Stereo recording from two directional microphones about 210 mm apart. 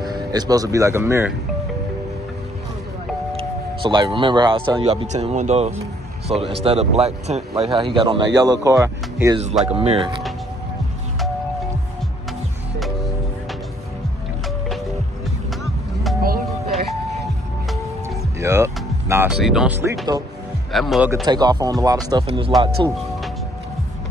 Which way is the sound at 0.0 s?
20° right (ahead or behind).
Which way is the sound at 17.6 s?
Centre (ahead or behind).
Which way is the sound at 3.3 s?
25° right (ahead or behind).